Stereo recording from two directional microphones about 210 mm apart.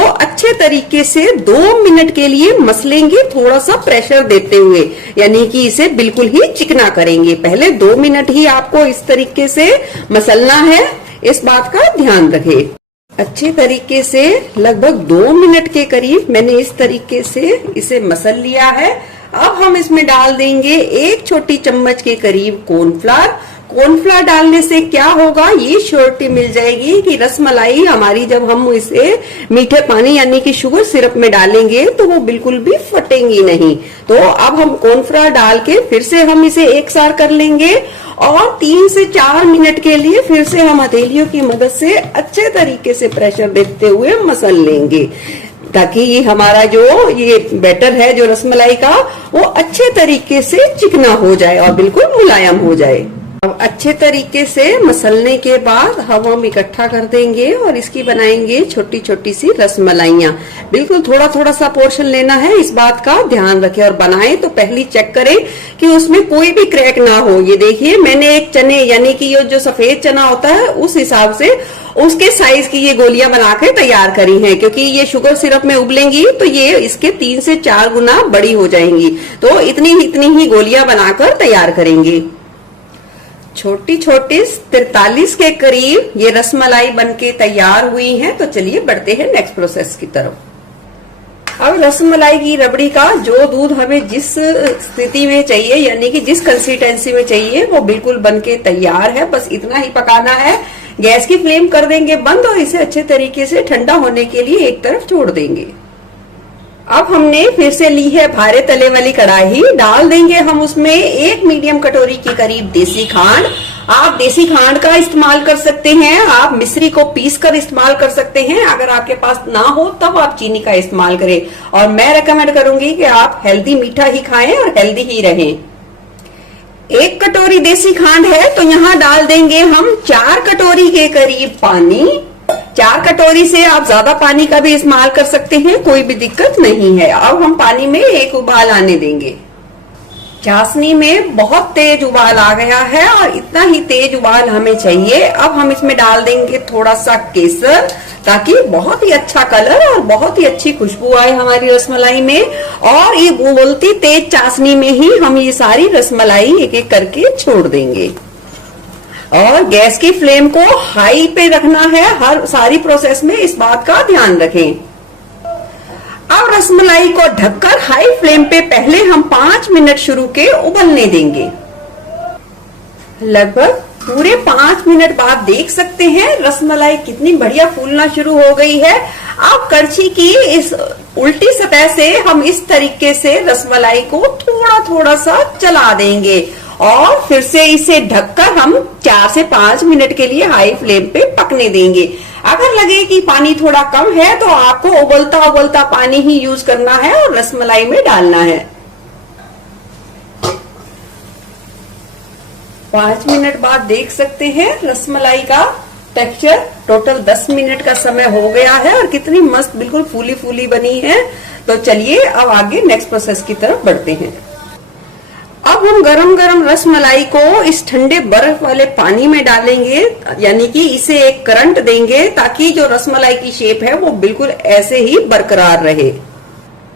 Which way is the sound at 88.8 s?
45° left (ahead or behind).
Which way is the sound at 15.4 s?
40° left (ahead or behind).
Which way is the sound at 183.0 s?
40° left (ahead or behind).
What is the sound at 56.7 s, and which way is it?
A woman's voice, 45° left (ahead or behind).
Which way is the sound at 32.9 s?
40° left (ahead or behind).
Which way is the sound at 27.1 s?
45° left (ahead or behind).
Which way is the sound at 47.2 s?
35° left (ahead or behind).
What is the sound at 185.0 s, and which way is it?
Speech, 40° left (ahead or behind).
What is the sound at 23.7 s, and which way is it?
A woman's voice, 45° left (ahead or behind).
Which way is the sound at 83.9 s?
45° left (ahead or behind).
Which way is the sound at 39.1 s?
40° left (ahead or behind).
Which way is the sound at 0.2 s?
45° left (ahead or behind).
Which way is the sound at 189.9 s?
40° left (ahead or behind).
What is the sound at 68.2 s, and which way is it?
A woman's voice, 40° left (ahead or behind).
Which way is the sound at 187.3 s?
35° left (ahead or behind).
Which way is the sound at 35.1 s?
40° left (ahead or behind).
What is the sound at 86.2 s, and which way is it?
A woman's voice, 45° left (ahead or behind).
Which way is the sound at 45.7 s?
40° left (ahead or behind).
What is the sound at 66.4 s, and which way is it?
A woman's voice, 50° left (ahead or behind).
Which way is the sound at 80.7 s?
45° left (ahead or behind).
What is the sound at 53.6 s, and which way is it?
A woman's voice, 45° left (ahead or behind).